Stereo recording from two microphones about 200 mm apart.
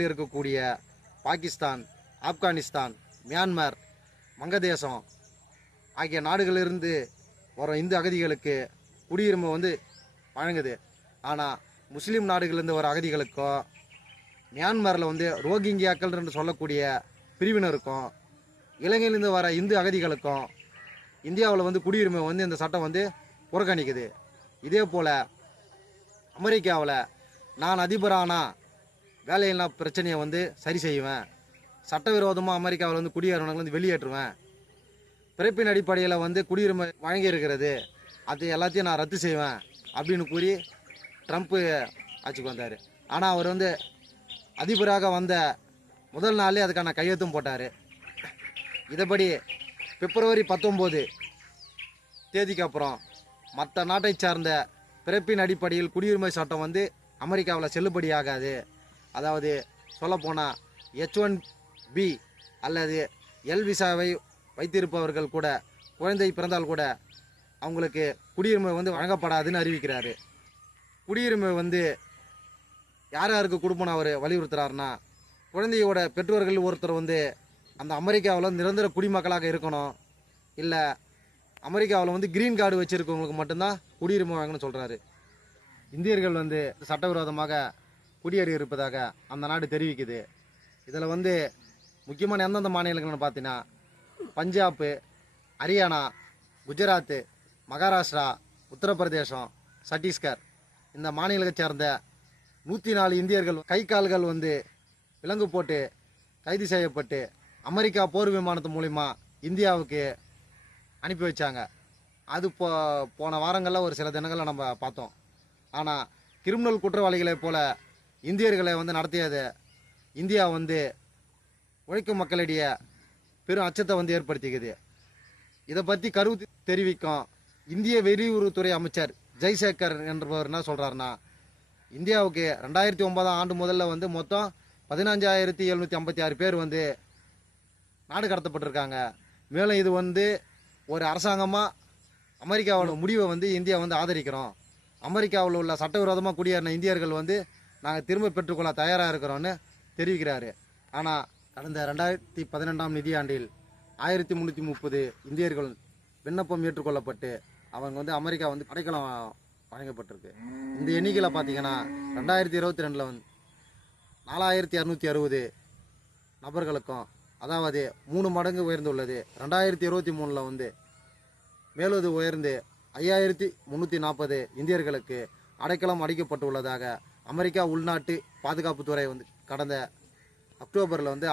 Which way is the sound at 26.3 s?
Centre (ahead or behind).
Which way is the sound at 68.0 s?
Centre (ahead or behind).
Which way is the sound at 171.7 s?
5° left (ahead or behind).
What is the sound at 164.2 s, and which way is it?
Speech, centre (ahead or behind).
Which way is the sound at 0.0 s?
5° left (ahead or behind).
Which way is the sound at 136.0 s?
5° left (ahead or behind).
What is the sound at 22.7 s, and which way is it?
A man's voice, centre (ahead or behind).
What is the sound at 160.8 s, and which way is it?
Speech, 5° left (ahead or behind).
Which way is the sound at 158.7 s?
10° left (ahead or behind).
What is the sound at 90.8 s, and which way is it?
A man's voice, 5° left (ahead or behind).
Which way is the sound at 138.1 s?
5° left (ahead or behind).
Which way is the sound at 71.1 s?
Centre (ahead or behind).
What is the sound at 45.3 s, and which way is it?
Speech, centre (ahead or behind).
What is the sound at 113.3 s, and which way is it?
Speech, 5° left (ahead or behind).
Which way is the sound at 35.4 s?
Centre (ahead or behind).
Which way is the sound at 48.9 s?
Centre (ahead or behind).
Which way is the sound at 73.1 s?
Centre (ahead or behind).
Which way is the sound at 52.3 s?
Centre (ahead or behind).